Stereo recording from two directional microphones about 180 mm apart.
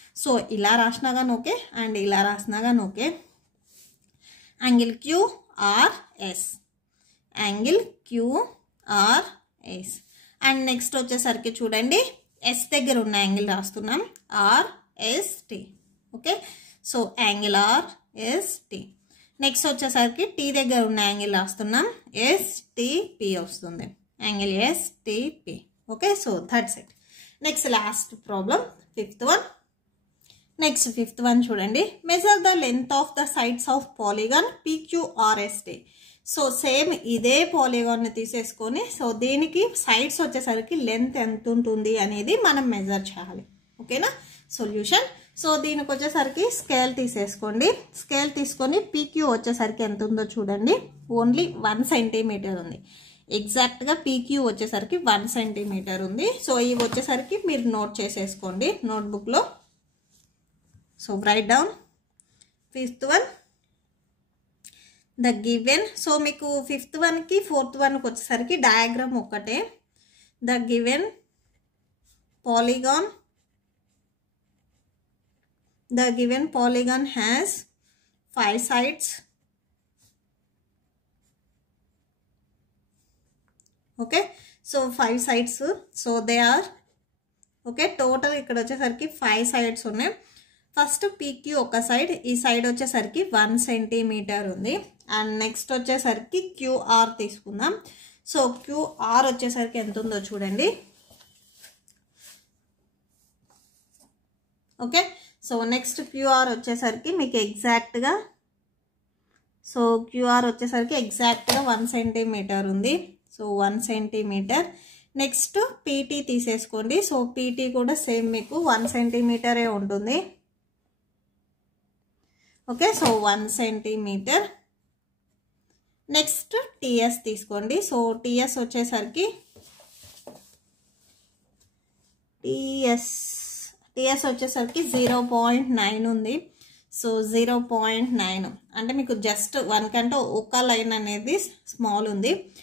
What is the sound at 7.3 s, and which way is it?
A woman's voice, 50° left (ahead or behind).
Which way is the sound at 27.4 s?
35° left (ahead or behind).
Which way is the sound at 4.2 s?
45° left (ahead or behind).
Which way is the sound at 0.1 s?
40° left (ahead or behind).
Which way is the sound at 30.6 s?
30° left (ahead or behind).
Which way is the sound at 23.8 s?
45° left (ahead or behind).